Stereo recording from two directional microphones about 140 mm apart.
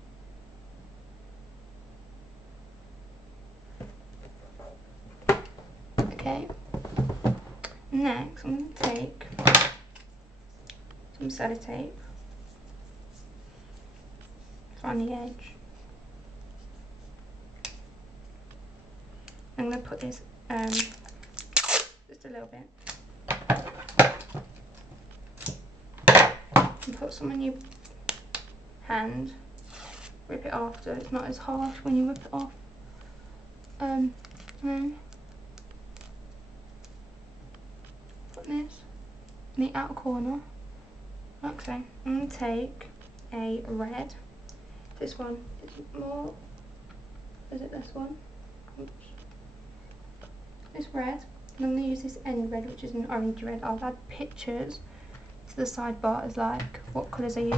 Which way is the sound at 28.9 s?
Centre (ahead or behind).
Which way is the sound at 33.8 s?
5° right (ahead or behind).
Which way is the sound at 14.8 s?
Centre (ahead or behind).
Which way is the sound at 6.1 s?
5° right (ahead or behind).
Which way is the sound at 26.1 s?
10° right (ahead or behind).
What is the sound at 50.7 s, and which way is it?
A woman's voice, 5° right (ahead or behind).